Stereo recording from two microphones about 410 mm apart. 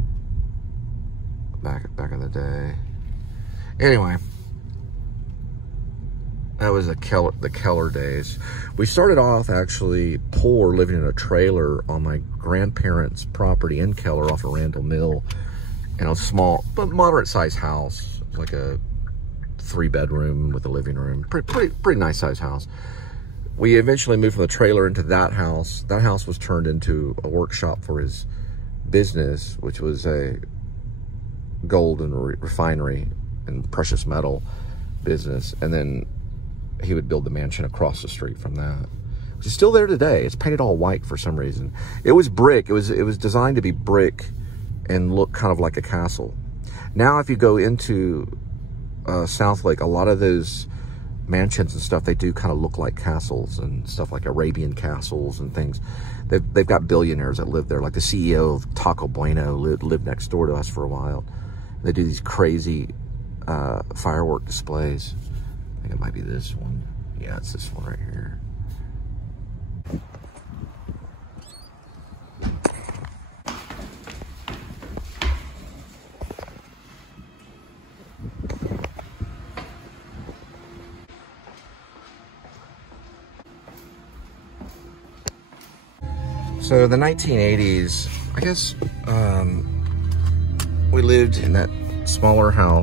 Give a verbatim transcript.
back back in the day. Anyway, that was the Keller, the Keller days. We started off actually poor, living in a trailer on my grandparents' property in Keller off of Randall Mill, in a small but moderate-sized house, like a three-bedroom with a living room. Pretty, pretty, pretty nice-sized house. We eventually moved from the trailer into that house. That house was turned into a workshop for his business, which was a gold and re refinery and precious metal business. And then he would build the mansion across the street from that, which is still there today. It's painted all white for some reason. It was brick. It was it was designed to be brick and look kind of like a castle. Now, if you go into uh, South Lake, a lot of those mansions and stuff, they do kind of look like castles and stuff, like Arabian castles and things. They've, they've got billionaires that live there. Like the C E O of Taco Bueno lived, lived next door to us for a while. They do these crazy uh, firework displays. I think it might be this one. Yeah, it's this one right here. So the nineteen eighties, I guess, um, we lived in that smaller house.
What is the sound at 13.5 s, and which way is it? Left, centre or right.
Speech, right.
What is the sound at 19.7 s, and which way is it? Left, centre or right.
Speech, right.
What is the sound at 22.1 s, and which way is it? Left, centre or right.
Speech, centre.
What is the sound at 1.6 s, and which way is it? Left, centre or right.
Speech, centre.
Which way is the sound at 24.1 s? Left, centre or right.
Right.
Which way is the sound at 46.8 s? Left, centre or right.
Centre.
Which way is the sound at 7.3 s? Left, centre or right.
Right.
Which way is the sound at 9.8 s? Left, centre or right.
Right.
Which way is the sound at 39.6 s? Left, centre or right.
Centre.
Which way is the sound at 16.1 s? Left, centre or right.
Centre.